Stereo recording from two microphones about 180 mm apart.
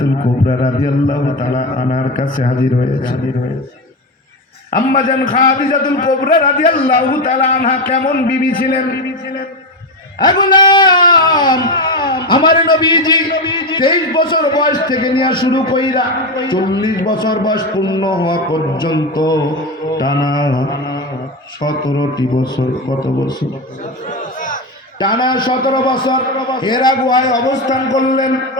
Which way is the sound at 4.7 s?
50° left (ahead or behind).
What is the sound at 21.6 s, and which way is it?
A man's voice, 20° left (ahead or behind).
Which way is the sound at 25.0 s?
25° left (ahead or behind).